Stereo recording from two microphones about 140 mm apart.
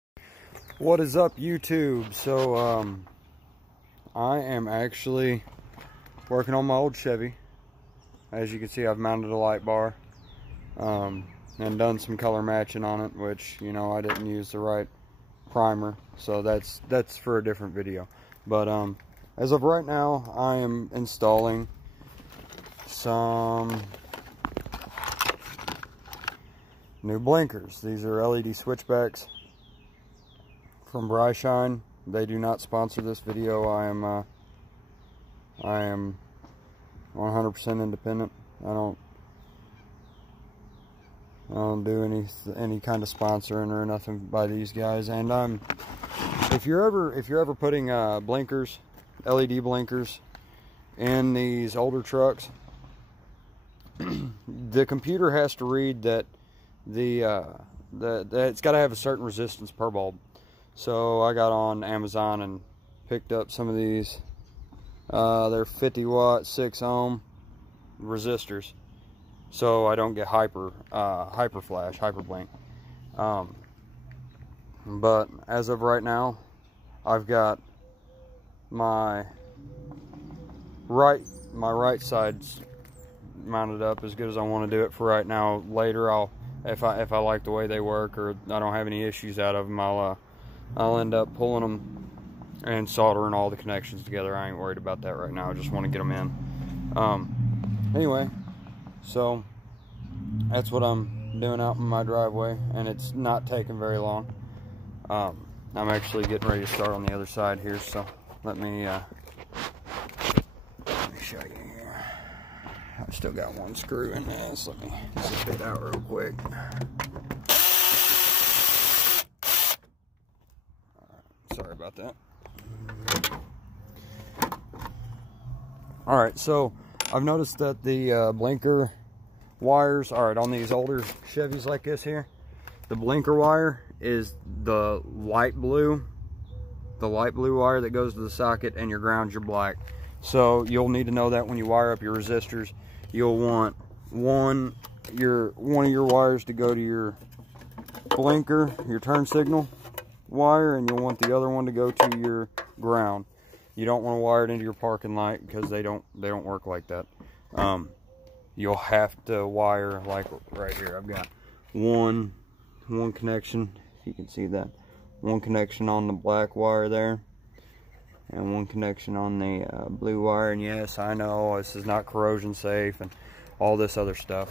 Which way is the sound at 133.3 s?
10° right (ahead or behind).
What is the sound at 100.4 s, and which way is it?
A man's voice, 35° right (ahead or behind).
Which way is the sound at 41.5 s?
30° right (ahead or behind).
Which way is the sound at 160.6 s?
30° right (ahead or behind).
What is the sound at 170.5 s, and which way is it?
Speech, 10° right (ahead or behind).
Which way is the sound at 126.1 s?
20° right (ahead or behind).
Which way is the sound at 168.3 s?
50° right (ahead or behind).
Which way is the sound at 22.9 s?
30° right (ahead or behind).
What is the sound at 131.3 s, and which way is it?
Speech, 35° right (ahead or behind).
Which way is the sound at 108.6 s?
35° right (ahead or behind).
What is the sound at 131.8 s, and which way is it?
Speech, 15° right (ahead or behind).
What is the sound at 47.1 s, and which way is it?
Speech, 25° right (ahead or behind).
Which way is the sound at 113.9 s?
40° right (ahead or behind).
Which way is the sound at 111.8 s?
40° right (ahead or behind).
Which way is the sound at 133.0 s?
25° right (ahead or behind).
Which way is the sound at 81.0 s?
15° right (ahead or behind).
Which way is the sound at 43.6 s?
30° right (ahead or behind).